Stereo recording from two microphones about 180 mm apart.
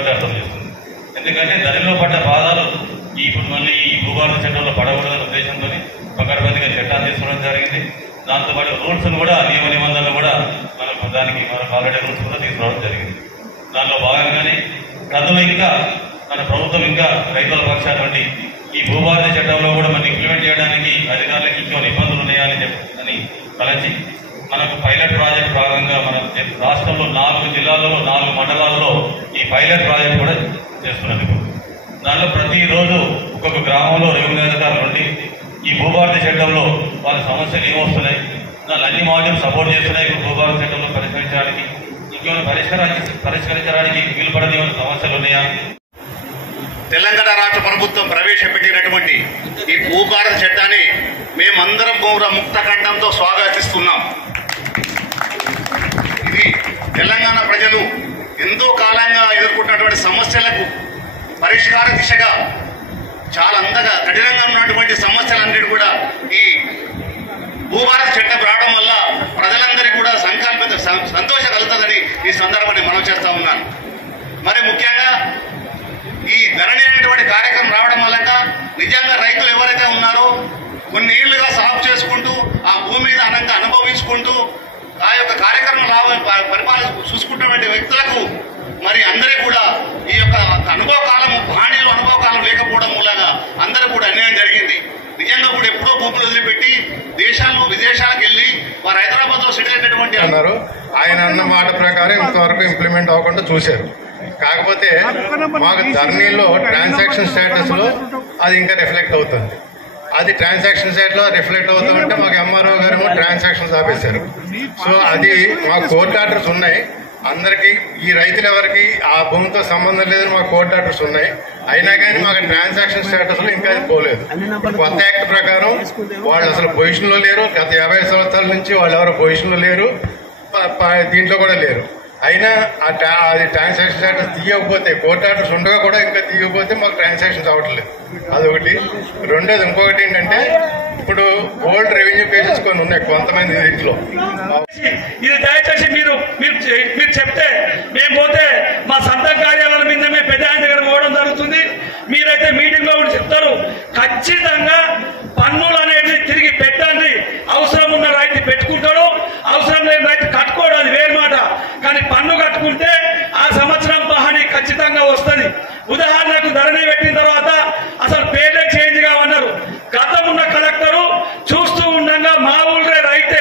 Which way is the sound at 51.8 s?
75° left (ahead or behind).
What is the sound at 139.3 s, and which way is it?
A man's voice, 60° left (ahead or behind).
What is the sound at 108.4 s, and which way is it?
A man's voice, 60° left (ahead or behind).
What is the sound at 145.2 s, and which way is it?
A man's voice, 80° left.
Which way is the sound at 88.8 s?
75° left (ahead or behind).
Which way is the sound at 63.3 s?
65° left (ahead or behind).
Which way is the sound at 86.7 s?
75° left (ahead or behind).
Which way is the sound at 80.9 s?
75° left (ahead or behind).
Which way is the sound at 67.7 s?
75° left (ahead or behind).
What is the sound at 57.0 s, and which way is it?
A man's voice, 70° left (ahead or behind).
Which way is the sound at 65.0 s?
65° left (ahead or behind).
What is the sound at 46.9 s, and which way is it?
A man's voice, 70° left (ahead or behind).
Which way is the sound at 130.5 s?
60° left (ahead or behind).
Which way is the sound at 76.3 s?
75° left (ahead or behind).